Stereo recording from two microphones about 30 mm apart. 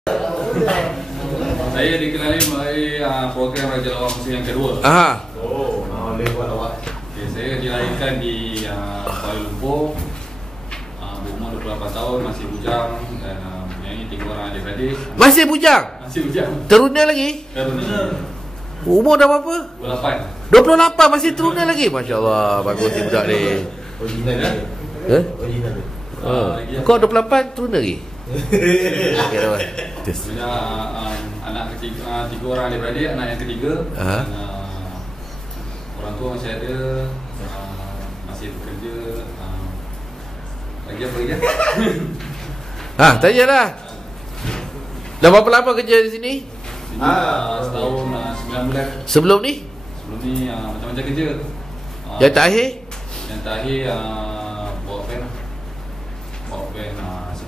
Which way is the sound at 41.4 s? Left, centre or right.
Left.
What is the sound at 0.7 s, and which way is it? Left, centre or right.
Speech, left.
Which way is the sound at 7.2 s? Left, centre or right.
Centre.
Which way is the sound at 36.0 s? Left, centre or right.
Centre.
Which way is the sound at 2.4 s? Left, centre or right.
Centre.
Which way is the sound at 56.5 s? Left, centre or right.
Centre.